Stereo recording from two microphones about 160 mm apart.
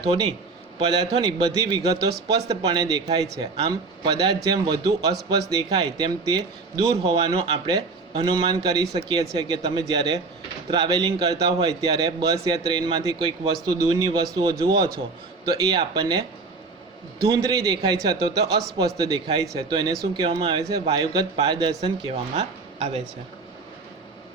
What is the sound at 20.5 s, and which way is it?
A man's voice, 20° right (ahead or behind).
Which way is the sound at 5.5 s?
25° right (ahead or behind).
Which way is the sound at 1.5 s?
25° right (ahead or behind).